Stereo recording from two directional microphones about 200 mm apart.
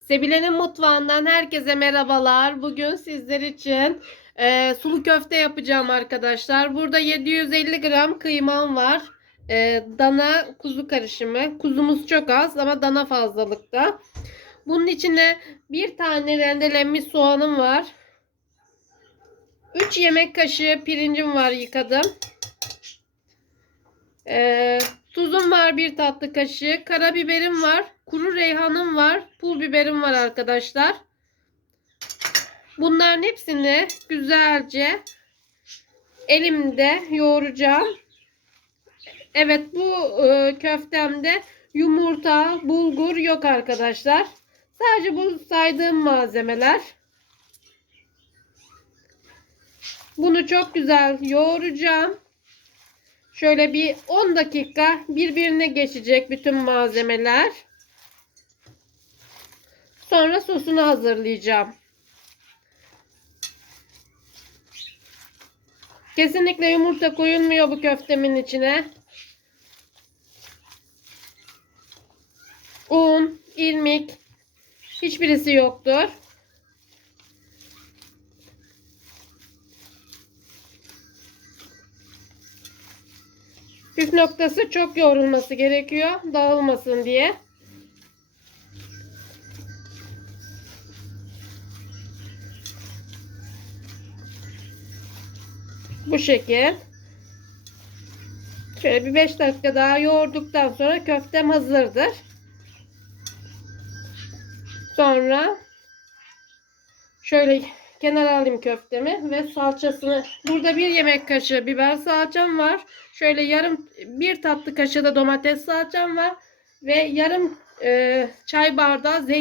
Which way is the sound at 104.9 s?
50° left (ahead or behind).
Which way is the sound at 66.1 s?
45° left (ahead or behind).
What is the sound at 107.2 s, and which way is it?
A woman's voice, 50° left (ahead or behind).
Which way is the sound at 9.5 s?
50° left (ahead or behind).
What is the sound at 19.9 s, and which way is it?
A woman's voice, 55° left (ahead or behind).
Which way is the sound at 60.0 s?
45° left (ahead or behind).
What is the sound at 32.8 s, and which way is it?
Speech, 55° left (ahead or behind).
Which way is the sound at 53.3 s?
45° left (ahead or behind).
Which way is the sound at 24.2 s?
55° left (ahead or behind).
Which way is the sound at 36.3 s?
50° left (ahead or behind).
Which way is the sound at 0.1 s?
30° left (ahead or behind).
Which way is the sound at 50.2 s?
45° left (ahead or behind).